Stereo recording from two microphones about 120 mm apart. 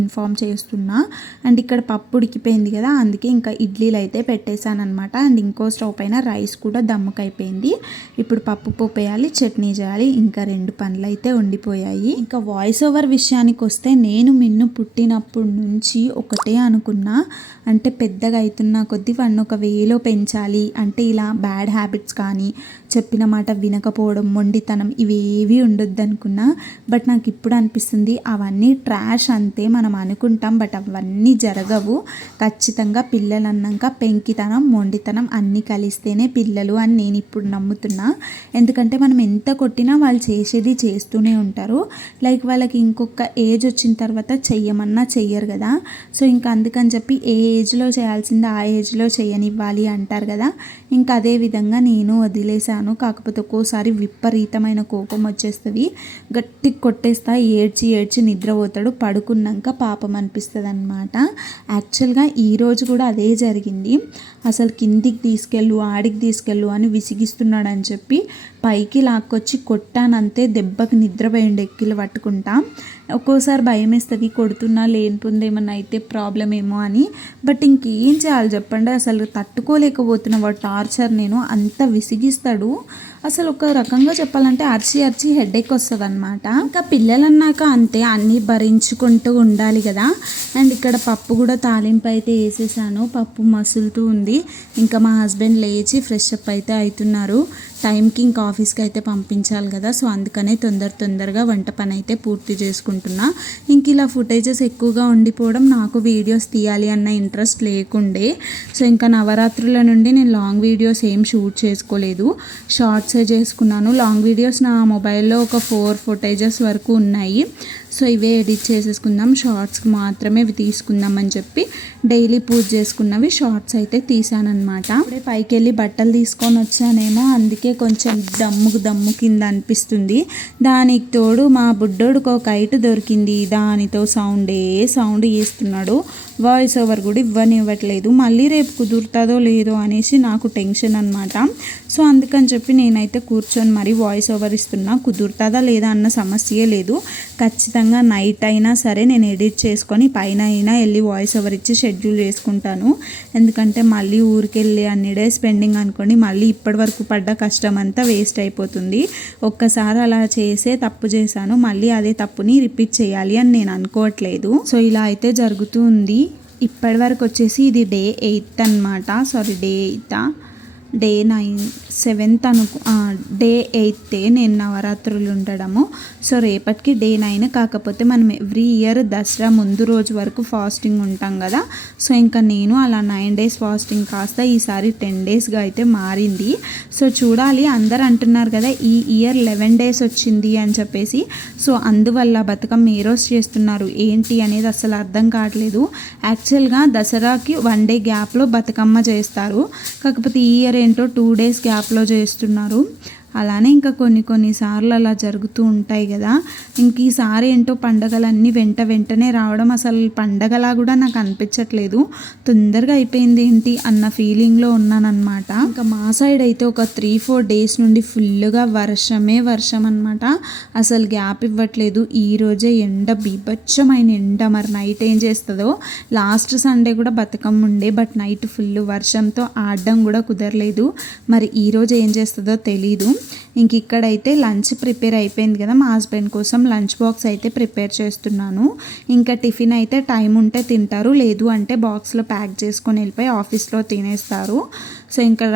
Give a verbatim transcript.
Inform చేస్తున్నా. And ఇక్కడ పప్పు ఉడికిపోయింది కదా, అందుకే ఇంకా ఇడ్లీలు అయితే పెట్టేశాను అనమాట. అండ్ ఇంకో స్టవ్ పైన రైస్ కూడా దమ్ముకైపోయింది. ఇప్పుడు పప్పు పోపేయాలి, చట్నీ చేయాలి, ఇంకా రెండు పనులు అయితే ఉండిపోయాయి. ఇంకా వాయిస్ ఓవర్ విషయానికి వస్తే నేను మిన్ను పుట్టినప్పటి నుంచి ఒకటే అనుకున్నా, అంటే పెద్దగా అవుతున్న కొద్దీ వాడిని ఒక వేలో పెంచాలి, అంటే ఇలా బ్యాడ్ హ్యాబిట్స్ కానీ చెప్పిన మాట వినకపోవడం, మొండితనం ఇవేవి ఉండొద్దు అనుకున్నా. బట్ నాకు ఇప్పుడు అనిపిస్తుంది అవన్నీ ట్రాష్ అంతే, మనం అనుకుంటాం బట్ అవన్నీ జరగవు. ఖచ్చితంగా పిల్లలు అన్నాక పెంకితనం మొండితనం అన్నీ కలిస్తేనే పిల్లలు అని నేను ఇప్పుడు నమ్ముతున్నా. ఎందుకంటే మనం ఎంత కొట్టినా వాళ్ళు చేసేది చేస్తూనే ఉంటారు. లైక్ వాళ్ళకి ఇంకొక ఏజ్ వచ్చిన తర్వాత చెయ్యమన్నా చెయ్యరు కదా. సో ఇంకా అందుకని చెప్పి ఏ ఏజ్లో చేయాల్సిందో ఆ ఏజ్లో చేయనివ్వాలి అంటారు కదా. ఇంకా అదే విధంగా నేను వదిలేశాను. కాకపోతే ఒక్కోసారి విపరీతమైన కోపం వచ్చేస్తుంది, గట్టి కొట్టేస్తా, ఏడ్చి ఏడ్చి నిద్రపోతాడు. పడుకున్నాక పాపం అనిపిస్తుంది అనమాట. యాక్చువల్గా ఈరోజు కూడా అదే జరిగింది. అసలు కిందికి తీసుకెళ్ళు ఆడికి తీసుకెళ్ళు అని విసిగిస్తున్నాడు అని చెప్పి పైకి లాక్కొచ్చి కొట్టానంతే. దెబ్బకి నిద్రపోయిండు ఎక్కిలు పట్టుకుంటా. ఒక్కోసారి భయం వేస్తుంది, కొడుతున్నా లేనిపోయింది ఏమన్నా అయితే ప్రాబ్లం ఏమో అని. బట్ ఇంకేం చేయాలి చెప్పండి, అసలు తట్టుకోలేకపోతున్నా వాడు టార్చర్. నేను అంత విసిగిస్తాడు అసలు. ఒక రకంగా చెప్పాలంటే అరిచి అరిచి హెడేక్ వస్తుంది అనమాట. ఇంకా పిల్లలు అన్నాక అంతే, అన్నీ భరించుకుంటూ ఉండాలి కదా. అండ్ ఇక్కడ పప్పు కూడా తాలింపు అయితే వేసేసాను. పప్పు మసులుతూ ఉంది. ఇంకా మా హస్బెండ్ లేచి ఫ్రెష్ అప్ అయితే అవుతున్నారు. టైంకి ఇంకా ఆఫీస్కి అయితే పంపించాలి కదా. సో అందుకనే తొందర తొందరగా వంట పని అయితే పూర్తి చేసుకుంటున్నా. ఇంక ఇలా ఫుటేజెస్ ఎక్కువగా ఉండిపోవడం, నాకు వీడియోస్ తీయాలి అన్న ఇంట్రెస్ట్ లేకుండే. సో ఇంకా నవరాత్రుల నుండి నేను లాంగ్ వీడియోస్ ఏం షూట్ చేసుకోలేదు, షార్ట్సే చేసుకున్నాను. లాంగ్ వీడియోస్ నా మొబైల్లో ఒక ఫోర్ ఫుటేజెస్ వరకు ఉన్నాయి. సో ఇవే ఎడిట్ చేసేసుకుందాం, షార్ట్స్కి మాత్రమే ఇవి తీసుకుందాం అని చెప్పి డైలీ పూజ చేసుకున్నవి షార్ట్స్ అయితే తీసానమాట. ఇప్పుడే పైకి వెళ్ళి బట్టలు తీసుకొని వచ్చానేమో, అందుకే కొంచెం దమ్ముకు దమ్ము కింద అనిపిస్తుంది. దానికి తోడు మా బుడ్డోడికి ఒక కైట్ దొరికింది, దానితో సౌండే సౌండ్ చేస్తున్నాడు. వాయిస్ ఓవర్ కూడా ఇవ్వనివ్వట్లేదు. మళ్ళీ రేపు కుదురుతుందో లేదో అనేసి నాకు టెన్షన్ అనమాట. సో అందుకని చెప్పి నేనైతే కూర్చొని మరీ వాయిస్ ఓవర్ ఇస్తున్నా. కుదురుతుందా లేదా అన్న సమస్యే లేదు. ఖచ్చితంగా నైట్ అయినా సరే నేను ఎడిట్ చేసుకొని పైన అయినా వెళ్ళి వాయిస్ ఓవర్ ఇచ్చి షెడ్యూల్ చేసుకుంటాను. ఎందుకంటే మళ్ళీ ఊరికి వెళ్ళి అన్ని డేస్ పెండింగ్ అనుకోండి, మళ్ళీ ఇప్పటి వరకు పడ్డ కష్టం అంతా వేస్ట్ అయిపోతుంది. ఒక్కసారి అలా చేసే తప్పు చేశాను, మళ్ళీ అదే తప్పుని రిపీట్ చేయాలి అని నేను అనుకోవట్లేదు. సో ఇలా అయితే జరుగుతుంది. ఇప్పటి వరకు వచ్చేసి ఇది డే ఎయిత్ అనమాట. Sorry day ఎయితా day nine seventh అనుకు డే ఎయితే నేను నవరాత్రులు ఉండడము. సో రేపటికి డే నైన్. కాకపోతే మనం ఎవ్రీ ఇయర్ దసరా ముందు రోజు వరకు ఫాస్టింగ్ ఉంటాం కదా. సో ఇంకా నేను అలా నైన్ డేస్ ఫాస్టింగ్ కాస్త ఈసారి టెన్ డేస్గా అయితే మారింది. సో చూడాలి, అందరు అంటున్నారు కదా ఈ ఇయర్ లెవెన్ డేస్ వచ్చింది అని చెప్పేసి. సో అందువల్ల బతుకమ్మ ఏ రోజు చేస్తున్నారు ఏంటి అనేది అసలు అర్థం కావట్లేదు. యాక్చువల్గా దసరాకి వన్ డే గ్యాప్లో బతుకమ్మ చేస్తారు, కాకపోతే ఈ ఇయర్ ఏంటో టూ డేస్ గ్యాప్లో చేస్తున్నారు. అలానే ఇంకా కొన్ని కొన్నిసార్లు అలా జరుగుతూ ఉంటాయి కదా. ఇంక ఈసారి ఏంటో పండగలన్నీ వెంట వెంటనే రావడం అసలు పండగలా కూడా నాకు అనిపించట్లేదు. తొందరగా అయిపోయింది ఏంటి అన్న ఫీలింగ్లో ఉన్నానన్నమాట. ఇంకా మా సైడ్ అయితే ఒక త్రీ ఫోర్ డేస్ నుండి ఫుల్గా వర్షమే వర్షం అనమాట. అసలు గ్యాప్ ఇవ్వట్లేదు. ఈరోజే ఎండ బీభత్సమైన ఎండ. మరి నైట్ ఏం చేస్తుందో. లాస్ట్ సండే కూడా బతుకమ్మ ఉండే, బట్ నైట్ ఫుల్ వర్షంతో ఆడడం కూడా కుదరలేదు. మరి ఈరోజు ఏం చేస్తుందో తెలీదు. ఇంక ఇక్కడైతే లంచ్ ప్రిపేర్ అయిపోయింది కదా. మా హస్బెండ్ కోసం లంచ్ బాక్స్ అయితే ప్రిపేర్ చేస్తున్నాను. ఇంకా టిఫిన్ అయితే టైం ఉంటే తింటారు, లేదు అంటే బాక్స్లో ప్యాక్ చేసుకొని వెళ్ళిపోయి ఆఫీస్లో తినేస్తారు. సో ఇంకా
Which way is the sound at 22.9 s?
25° right (ahead or behind).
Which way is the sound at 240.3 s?
15° right (ahead or behind).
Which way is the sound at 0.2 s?
30° right (ahead or behind).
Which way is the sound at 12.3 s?
50° right (ahead or behind).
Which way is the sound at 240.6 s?
25° right (ahead or behind).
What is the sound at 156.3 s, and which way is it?
A woman's voice, 20° right (ahead or behind).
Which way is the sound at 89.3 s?
35° right (ahead or behind).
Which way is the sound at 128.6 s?
50° right (ahead or behind).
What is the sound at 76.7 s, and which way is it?
A woman's voice, 20° right (ahead or behind).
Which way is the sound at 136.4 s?
20° right (ahead or behind).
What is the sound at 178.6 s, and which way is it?
Speech, 20° right (ahead or behind).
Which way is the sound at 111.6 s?
30° right (ahead or behind).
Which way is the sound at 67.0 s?
30° right (ahead or behind).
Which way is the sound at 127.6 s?
35° right (ahead or behind).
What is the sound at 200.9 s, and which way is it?
Speech, 20° right (ahead or behind).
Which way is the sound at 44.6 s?
20° right (ahead or behind).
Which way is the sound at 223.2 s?
30° right (ahead or behind).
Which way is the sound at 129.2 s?
25° right (ahead or behind).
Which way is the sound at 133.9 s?
10° right (ahead or behind).